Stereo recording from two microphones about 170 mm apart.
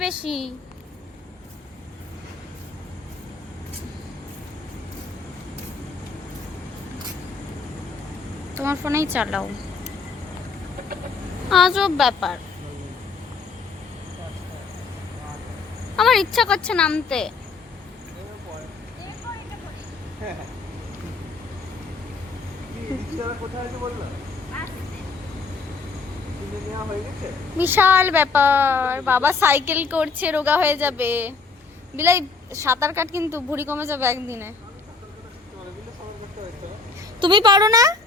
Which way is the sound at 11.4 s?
Centre (ahead or behind).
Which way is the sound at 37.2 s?
25° right (ahead or behind).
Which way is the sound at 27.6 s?
10° right (ahead or behind).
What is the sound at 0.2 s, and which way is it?
A child's voice, centre (ahead or behind).